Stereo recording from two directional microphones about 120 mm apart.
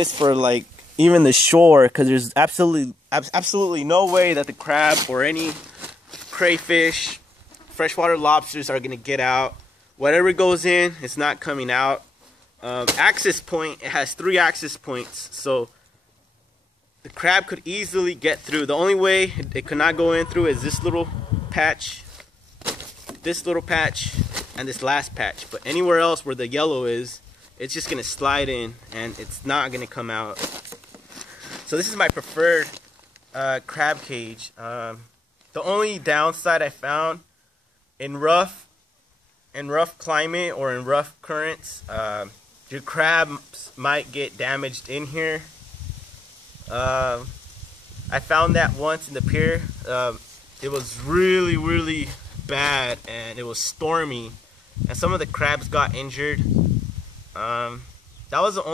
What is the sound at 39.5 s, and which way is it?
Speech, 5° right (ahead or behind).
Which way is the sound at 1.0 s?
15° right (ahead or behind).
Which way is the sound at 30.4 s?
20° right (ahead or behind).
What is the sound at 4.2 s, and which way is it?
Speech, 15° right (ahead or behind).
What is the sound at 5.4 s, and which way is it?
Speech, 10° right (ahead or behind).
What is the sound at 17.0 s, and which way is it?
Speech, centre (ahead or behind).